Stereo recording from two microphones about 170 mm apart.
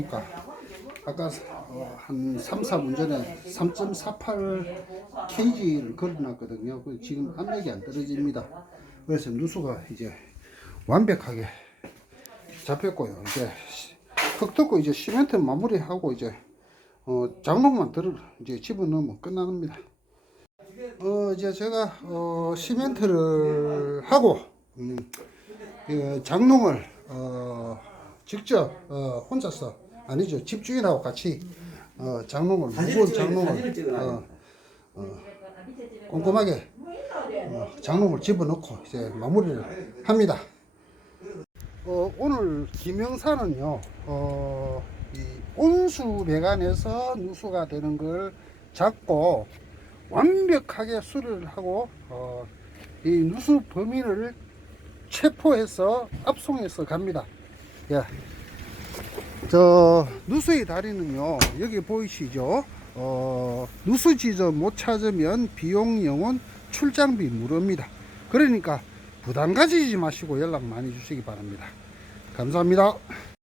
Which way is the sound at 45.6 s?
Centre (ahead or behind).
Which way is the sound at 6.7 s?
25° left (ahead or behind).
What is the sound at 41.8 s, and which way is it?
Speech, 5° right (ahead or behind).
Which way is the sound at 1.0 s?
15° left (ahead or behind).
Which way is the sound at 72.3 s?
5° left (ahead or behind).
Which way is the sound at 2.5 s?
25° left (ahead or behind).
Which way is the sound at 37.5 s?
Centre (ahead or behind).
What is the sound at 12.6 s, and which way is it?
Speech, 5° left (ahead or behind).